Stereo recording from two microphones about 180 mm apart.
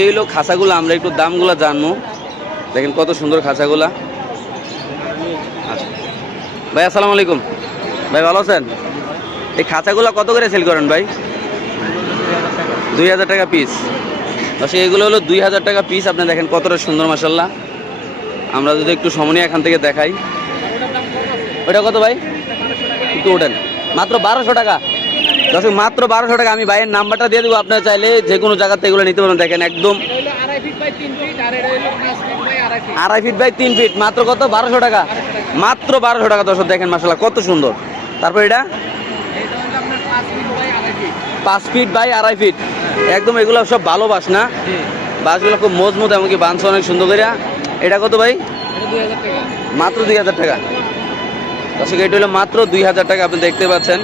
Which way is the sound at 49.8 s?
15° left (ahead or behind).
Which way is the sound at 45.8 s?
Centre (ahead or behind).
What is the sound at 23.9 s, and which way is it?
A man's voice, 20° left (ahead or behind).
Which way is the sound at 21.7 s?
25° left (ahead or behind).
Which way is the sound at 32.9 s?
15° left (ahead or behind).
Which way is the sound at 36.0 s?
Centre (ahead or behind).